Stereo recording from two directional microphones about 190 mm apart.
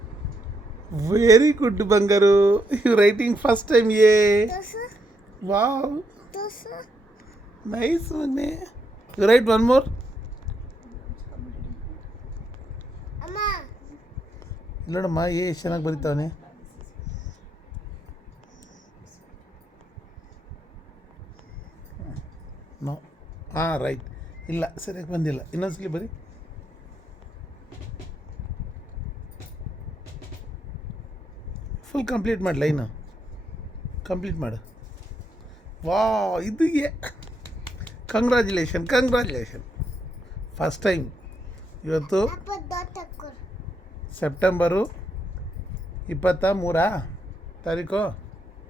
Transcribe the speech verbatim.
Very good బంగారు. You writing first time A. Wow, nice Mane. You right one more. ಇಲ್ಲಡಮ್ಮ ಏ ಚೆನ್ನಾಗಿ ಬರೀತಾವನೆ. No ಹಾಂ right. ಇಲ್ಲ ಸರಿಯಾಗಿ ಬಂದಿಲ್ಲ, ಇನ್ನೊಂದ್ಸಲಿ ಬರೀ. ಫುಲ್ ಕಂಪ್ಲೀಟ್ ಮಾಡಿ, ಲೈನು ಕಂಪ್ಲೀಟ್ ಮಾಡು. ವಾ, ಇದು A. Congratulation congratulation. First time ಇವತ್ತು ಸೆಪ್ಟೆಂಬರು ಇಪ್ಪತ್ತ ಮೂರಾ ತಾರೀಕು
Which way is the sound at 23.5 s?
10° left (ahead or behind).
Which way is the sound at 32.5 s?
5° left (ahead or behind).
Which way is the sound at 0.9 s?
15° right (ahead or behind).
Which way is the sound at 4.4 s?
50° left (ahead or behind).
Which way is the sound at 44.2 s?
10° left (ahead or behind).